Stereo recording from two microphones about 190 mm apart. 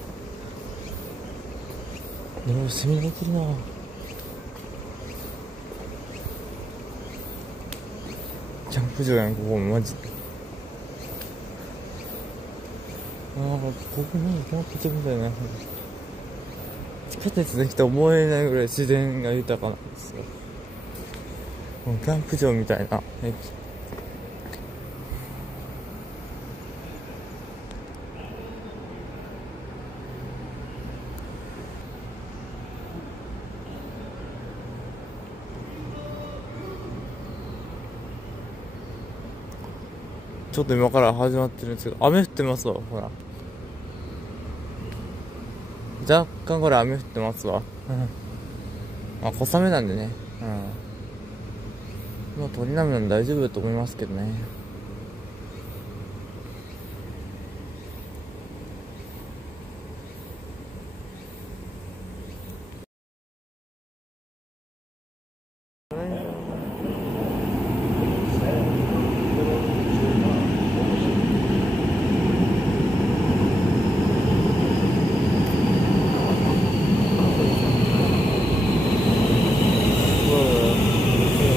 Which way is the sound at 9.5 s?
5° right (ahead or behind).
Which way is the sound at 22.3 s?
10° right (ahead or behind).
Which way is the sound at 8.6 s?
20° right (ahead or behind).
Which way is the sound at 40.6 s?
5° left (ahead or behind).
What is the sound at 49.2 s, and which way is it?
Speech, 10° right (ahead or behind).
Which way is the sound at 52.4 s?
20° right (ahead or behind).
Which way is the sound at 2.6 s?
25° right (ahead or behind).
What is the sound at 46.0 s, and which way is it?
Speech, 20° right (ahead or behind).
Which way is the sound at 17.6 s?
20° right (ahead or behind).